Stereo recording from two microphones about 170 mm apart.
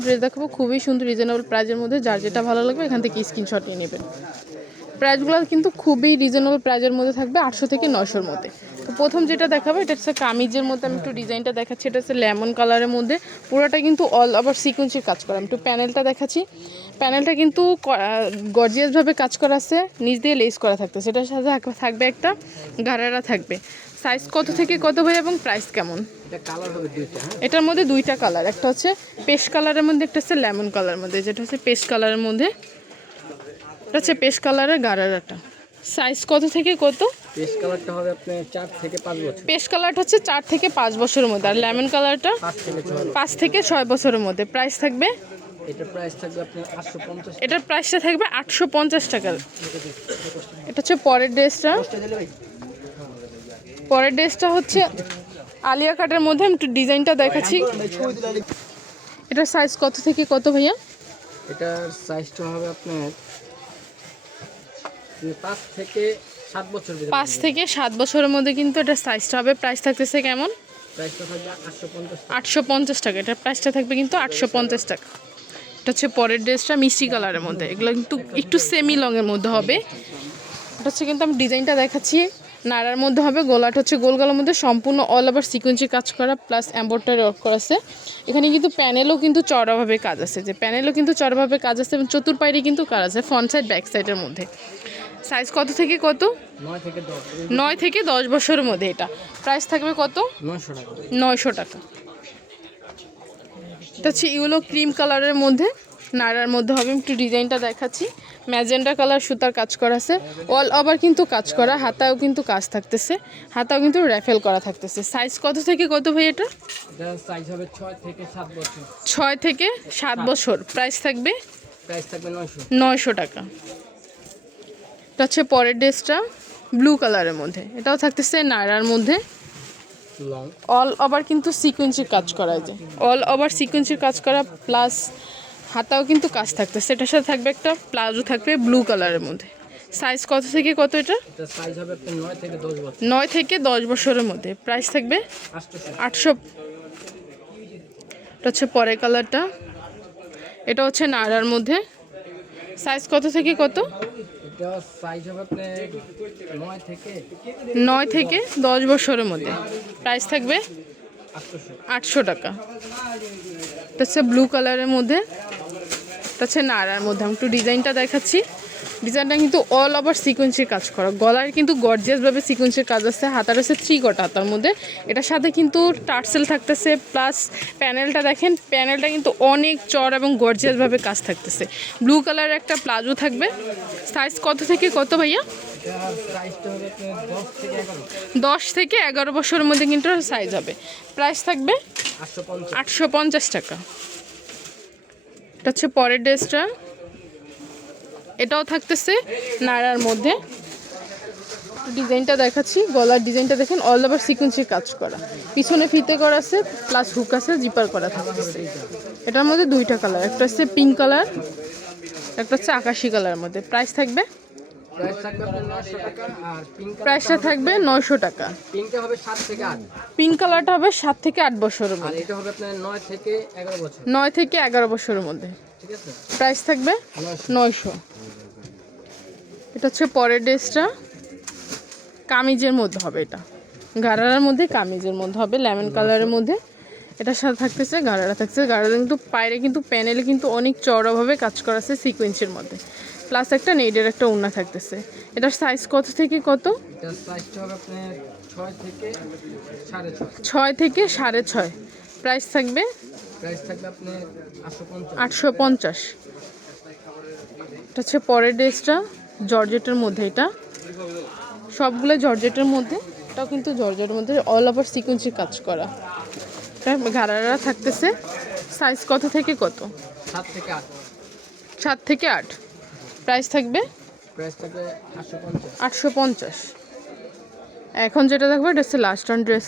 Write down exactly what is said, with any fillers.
Dress দেখাবো খুবই সুন্দর রিজনেবল প্রাইজের মধ্যে, যার যেটা ভালো লাগবে এখান থেকে স্ক্রিনশট নিয়ে নেবেন। প্রাইসগুলো কিন্তু খুবই রিজনেবল প্রাইজের মধ্যে থাকবে, আটশো থেকে নয়শোর মধ্যে। তো প্রথম যেটা দেখাবো এটা হচ্ছে কামিজের মধ্যে, আমি একটু ডিজাইনটা দেখাচ্ছি। এটা হচ্ছে লেমন কালারের মধ্যে, পুরোটা কিন্তু অল ওভার সিকোয়েন্সের কাজ করা। আমি একটু প্যানেলটা দেখাচ্ছি। প্যানেলটা কিন্তু গর্জিয়াসভাবে কাজ করা আছে, নিচ দিয়ে লেস করা থাকতে, সেটার সাথে থাকবে একটা গারারা থাকবে। সাইজ কত থেকে কত ভাই এবং প্রাইস কেমন? এটার মধ্যে দুইটা কালার, একটা হচ্ছে পেস্ট কালারের মধ্যে, একটা হচ্ছে লেমন কালারের মধ্যে। যেটা হচ্ছে পেস্ট কালারের মধ্যে, এটা হচ্ছে পেস্ট কালারের গারারাটা। সাইজ কত থেকে কত? পেস্ট কালারটা হবে আপনার চার থেকে পাঁচ বছর। পেস্ট কালারটা হচ্ছে চার থেকে পাঁচ বছরের মধ্যে, আর লেমন কালারটা পাঁচ থেকে ছয় বছরের মধ্যে। প্রাইস থাকবে, এটার প্রাইস থাকবে আপনার আটশো পঞ্চাশ। এটার প্রাইসটা থাকবে আটশো পঞ্চাশ টাকার। এটা হচ্ছে পরের ড্রেসটা। পরের ড্রেসটা হচ্ছে আলিয়া কাটের মধ্যে, আমি একটু ডিজাইনটা দেখাচ্ছি। এটার সাইজ কত থেকে কত ভাইয়া? এটার সাইজটা হবে আপনার পাঁচ থেকে সাত বছর। পাঁচ থেকে সাত বছরের মধ্যে কিন্তু এটার সাইজটা হবে। প্রাইস থাকতেছে কেমন? প্রাইসটা থাকবে আটশো পঞ্চাশ টাকা। এটার প্রাইসটা থাকবে কিন্তু আটশো পঞ্চাশ টাকা। এটা হচ্ছে পরের ড্রেসটা মিষ্টি কালারের মধ্যে, এগুলো কিন্তু একটু সেমি লংয়ের মধ্যে হবে। এটা হচ্ছে কিন্তু আমি ডিজাইনটা দেখাচ্ছি, নাড়ার মধ্যে হবে। গোলাটা হচ্ছে গোল গলার মধ্যে, সম্পূর্ণ অল ওভার সিকোয়েন্সে কাজ করা, প্লাস এমব্রয়ডারি ওয়ার্ক করা আছে। এখানে কিন্তু প্যানেলও কিন্তু চড়াভাবে কাজ আছে, যে প্যানেলও কিন্তু চড়াভাবে কাজ আছে এবং চতুর্পাইরে কিন্তু কাজ আছে ফ্রন্ট সাইড ব্যাক সাইডের মধ্যে। সাইজ কত থেকে কত? নয় থেকে দশ বছরের মধ্যে। এটা প্রাইস থাকবে কত? নয়শো টাকা। নয়শো টাকা। এটা হচ্ছে ইয়েলো ক্রিম কালারের মধ্যে, নাড়ার মধ্যে হবে। একটু ডিজাইনটা দেখাচ্ছি। ম্যাজেন্ডা কালার সুতার কাজ করা আছে, অল ওভার কিন্তু কাজ করা, হাতায়ও কিন্তু কাজ থাকতেছে, হাতাও কিন্তু র্যাফেল করা থাকতেছে। সাইজ কত থেকে কত ভাই? এটা সাইজ হবে ছয় থেকে সাত বছর। ছয় থেকে সাত বছর। প্রাইস থাকবে, প্রাইস থাকবে নয়শো নয়শো টাকা। এটা হচ্ছে পরের ড্রেসটা ব্লু কালারের মধ্যে, এটাও থাকতেছে নাড়ার মধ্যে, অল ওভার কিন্তু সিকোয়েন্সের কাজ করা, যায় অল ওভার সিকোয়েন্সের কাজ করা, প্লাস হাতাও কিন্তু কাজ থাকতেছে। এটার সাথে থাকবে একটা প্লাজো থাকবে ব্লু কালারের মধ্যে। সাইজ কত থেকে কত? এটা সাইজ হবে নয় থেকে দশ বছর। নয় থেকে দশ বছরের মধ্যে। প্রাইস থাকবে আটশো। এটা হচ্ছে পরের কালারটা, এটা হচ্ছে নাড়ার মধ্যে। সাইজ কত থেকে কত? এটা সাইজ হবে নয় থেকে নয় থেকে দশ বছরের মধ্যে। প্রাইস থাকবে আটশো টাকা। এটা হচ্ছে ব্লু কালারের মধ্যে, এটা হচ্ছে নাড়ার মধ্যে। আমি একটু ডিজাইনটা দেখাচ্ছি। ডিজাইনটা কিন্তু অল ওভার সিকোয়েন্সের কাজ করা, গলার কিন্তু গর্জিয়াসভাবে সিকোয়েন্সের কাজ আছে, হাতার হচ্ছে থ্রি কটা হাতার মধ্যে। এটার সাথে কিন্তু টার্সেল থাকতেছে, প্লাস প্যানেলটা দেখেন, প্যানেলটা কিন্তু অনেক চড় এবং গর্জিয়াসভাবে কাজ থাকতেছে। ব্লু কালারের একটা প্লাজো থাকবে। সাইজ কত থেকে কত ভাইয়া? দশ থেকে এগারো বছরের মধ্যে কিন্তু সাইজ হবে। প্রাইস থাকবে আটশো পঞ্চাশ টাকা। এটা হচ্ছে পরের ড্রেসটা, এটাও থাকতেছে নাড়ার মধ্যে। ডিজাইনটা দেখাচ্ছি, গলার ডিজাইনটা দেখেন, অল ওভার সিকোয়েন্সের কাজ করা, পিছনে ফিতে করা আছে, প্লাস হুক আছে, জিপার করা থাকতেছে। এটার মধ্যে দুইটা কালার, একটা হচ্ছে পিঙ্ক কালার, একটা হচ্ছে আকাশি কালারের মধ্যে। প্রাইস থাকবে, প্রাইসটা থাকবে নয়শো টাকা। পিঙ্কটা হবে সাত থেকে আট। পিঙ্ক কালারটা হবে সাত থেকে আট বছরের মধ্যে। এটা হবে আপনার নয় থেকে এগারো বছর। নয় থেকে এগারো বছরের মধ্যে। ঠিক আছে। প্রাইস থাকবে নয়শো। এটা হচ্ছে পরের ড্রেসটা, কামিজের মধ্যে হবে, এটা গারারার মধ্যে কামিজের মধ্যে হবে, লেমন কালারের মধ্যে। এটার সাথে থাকতেছে গারারা থাকছে। গারারা কিন্তু পায়রে কিন্তু প্যানেলে কিন্তু অনেক চড়াভাবে কাজ করা আছে সিকোয়েন্সের মধ্যে, প্লাস একটা নেডের একটা ওড়না থাকতেছে। এটার সাইজ কত থেকে কত? এটার সাইজটা হবে আপনার ছয় থেকে সাড়ে ছয়। ছয় থেকে সাড়ে ছয়। প্রাইস থাকবে, প্রাইস থাকবে আপনার আটশো পঞ্চাশ। এটা হচ্ছে পরের ড্রেসটা, জর্জেটের মধ্যে। এটা সবগুলো জর্জেটের মধ্যে, এটাও কিন্তু জর্জেটের মধ্যে অল ওভার সিকোয়েন্সের কাজ করা, এটা গারারা থাকতেছে। সাইজ কত থেকে কত? সাত থেকে আট। সাত থেকে আট। প্রাইস থাকবে, প্রাইস থাকবে আটশো পঞ্চাশ। এখন যেটা দেখবো এটা হচ্ছে লাস্ট অন ড্রেস।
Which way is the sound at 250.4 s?
10° left (ahead or behind).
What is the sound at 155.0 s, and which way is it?
Speech, 5° left (ahead or behind).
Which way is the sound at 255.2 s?
15° left (ahead or behind).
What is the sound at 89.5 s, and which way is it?
Speech, 10° left (ahead or behind).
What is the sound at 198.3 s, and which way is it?
Speech, 5° left (ahead or behind).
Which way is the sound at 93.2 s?
25° left (ahead or behind).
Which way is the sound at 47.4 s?
5° left (ahead or behind).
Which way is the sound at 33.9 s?
15° left (ahead or behind).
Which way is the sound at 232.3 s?
10° left (ahead or behind).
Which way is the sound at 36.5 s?
10° left (ahead or behind).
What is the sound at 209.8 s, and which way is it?
Speech, 15° left (ahead or behind).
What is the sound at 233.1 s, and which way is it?
Speech, 15° left (ahead or behind).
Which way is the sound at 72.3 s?
Centre (ahead or behind).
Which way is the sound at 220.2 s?
10° left (ahead or behind).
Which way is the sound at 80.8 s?
Centre (ahead or behind).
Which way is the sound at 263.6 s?
20° left (ahead or behind).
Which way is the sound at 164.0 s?
15° left (ahead or behind).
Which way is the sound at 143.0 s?
5° left (ahead or behind).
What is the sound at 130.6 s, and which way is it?
Speech, 15° left (ahead or behind).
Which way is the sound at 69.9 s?
Centre (ahead or behind).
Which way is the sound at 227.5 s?
30° left (ahead or behind).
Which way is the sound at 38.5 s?
25° left (ahead or behind).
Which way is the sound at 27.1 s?
10° left (ahead or behind).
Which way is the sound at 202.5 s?
20° left (ahead or behind).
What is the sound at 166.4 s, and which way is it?
Speech, 15° left (ahead or behind).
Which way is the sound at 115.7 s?
Centre (ahead or behind).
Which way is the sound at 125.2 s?
20° left (ahead or behind).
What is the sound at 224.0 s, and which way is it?
Speech, 5° left (ahead or behind).